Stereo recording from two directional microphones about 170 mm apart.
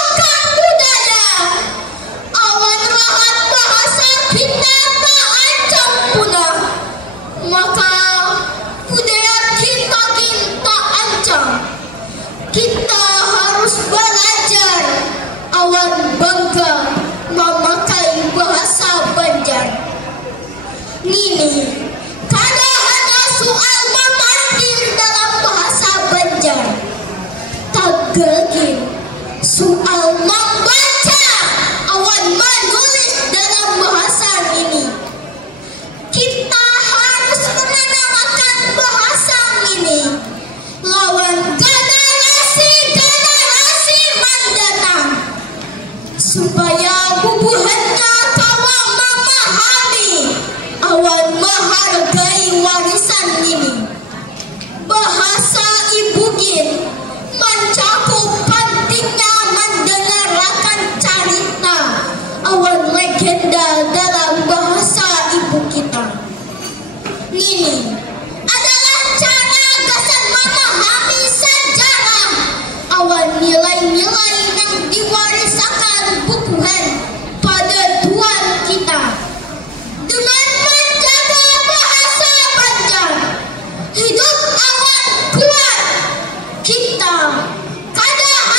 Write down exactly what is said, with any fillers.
Ini kada hanya soal memanggil dalam bahasa Banjar, tagagin soal membaca awan menulis dalam bahasa ini. Kita harus menanamkan bahasa ini lawan generasi-generasi mendatang supaya bubuhannya kawa memahami awan menghargai warisan ini. Bahasa Ibugin mencakup pentingnya mendengarkan cerita awan legenda dalam bahasa ibu kita. Ini adalah cara gasan memahami sejarah awan nilai-nilai yang diwariskan bubuhan pada tuan kita. Dengan menjaga bahasa Banjar hidup awan kuat, kita kada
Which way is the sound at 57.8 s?
30° left (ahead or behind).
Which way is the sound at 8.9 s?
30° left (ahead or behind).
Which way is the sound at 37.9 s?
30° left (ahead or behind).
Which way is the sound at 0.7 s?
30° left (ahead or behind).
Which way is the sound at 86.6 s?
25° left (ahead or behind).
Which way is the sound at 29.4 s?
30° left (ahead or behind).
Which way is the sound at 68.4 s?
30° left (ahead or behind).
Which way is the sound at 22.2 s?
30° left (ahead or behind).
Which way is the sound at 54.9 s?
30° left (ahead or behind).